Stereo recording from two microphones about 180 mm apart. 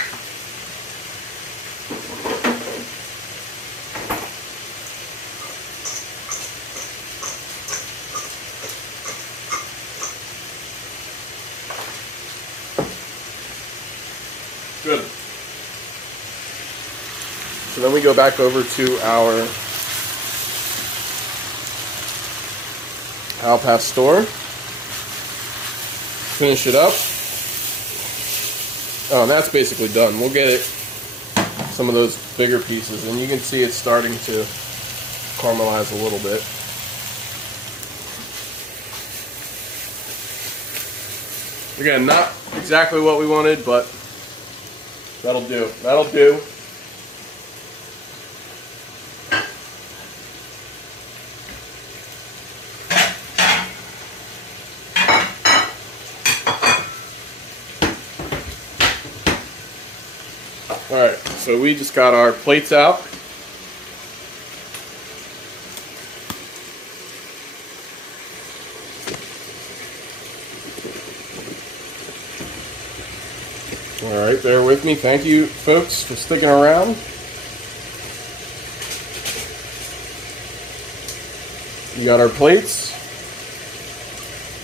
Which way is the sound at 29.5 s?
40° right (ahead or behind).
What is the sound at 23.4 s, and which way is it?
Speech, 20° right (ahead or behind).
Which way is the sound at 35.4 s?
20° right (ahead or behind).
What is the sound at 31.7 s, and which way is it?
Speech, 20° right (ahead or behind).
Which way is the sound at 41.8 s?
60° right (ahead or behind).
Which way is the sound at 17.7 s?
15° right (ahead or behind).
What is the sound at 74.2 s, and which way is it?
Speech, 35° right (ahead or behind).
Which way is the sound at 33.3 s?
20° right (ahead or behind).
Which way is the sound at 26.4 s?
35° right (ahead or behind).